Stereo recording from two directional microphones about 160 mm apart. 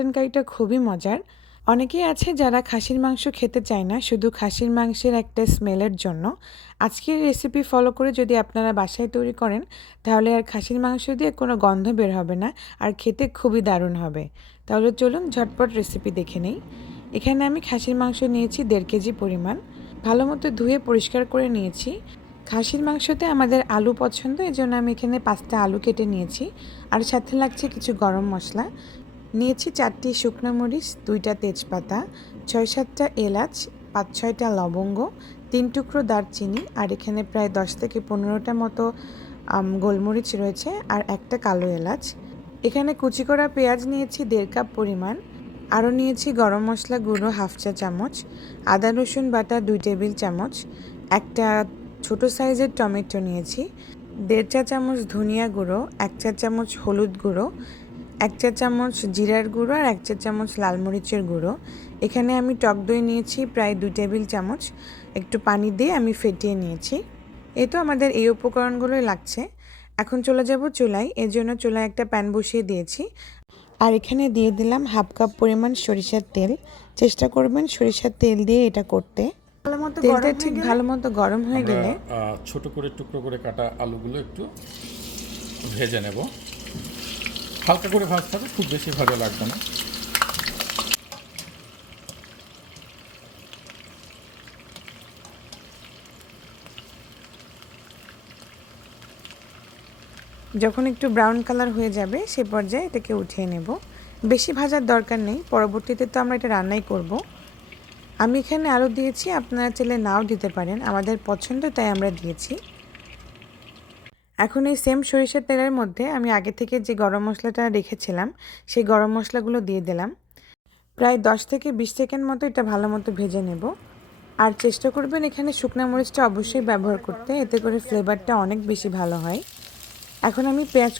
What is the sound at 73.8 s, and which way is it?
A woman's voice, 40° left (ahead or behind).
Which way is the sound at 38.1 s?
10° left (ahead or behind).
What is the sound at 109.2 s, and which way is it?
Speech, 20° left (ahead or behind).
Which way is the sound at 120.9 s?
30° left (ahead or behind).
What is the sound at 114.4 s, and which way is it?
Speech, 30° left (ahead or behind).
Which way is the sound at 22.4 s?
30° left (ahead or behind).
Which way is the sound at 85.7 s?
60° right (ahead or behind).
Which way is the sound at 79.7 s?
20° left (ahead or behind).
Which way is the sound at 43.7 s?
20° left (ahead or behind).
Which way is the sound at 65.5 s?
20° left (ahead or behind).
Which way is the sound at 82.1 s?
55° right (ahead or behind).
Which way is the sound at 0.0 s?
30° left (ahead or behind).